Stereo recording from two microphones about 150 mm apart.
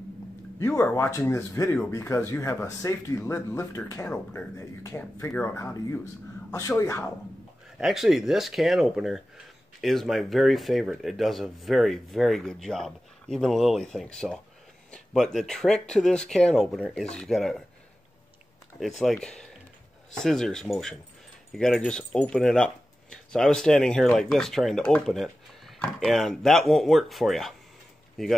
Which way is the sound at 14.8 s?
5° left (ahead or behind).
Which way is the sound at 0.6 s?
15° left (ahead or behind).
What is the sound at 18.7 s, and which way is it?
Speech, centre (ahead or behind).